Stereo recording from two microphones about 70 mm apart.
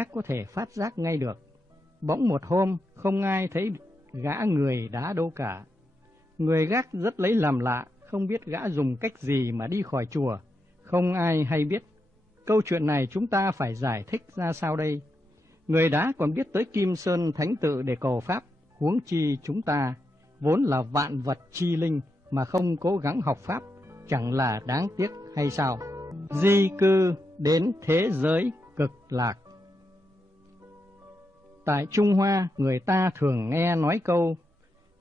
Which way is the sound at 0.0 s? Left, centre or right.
Right.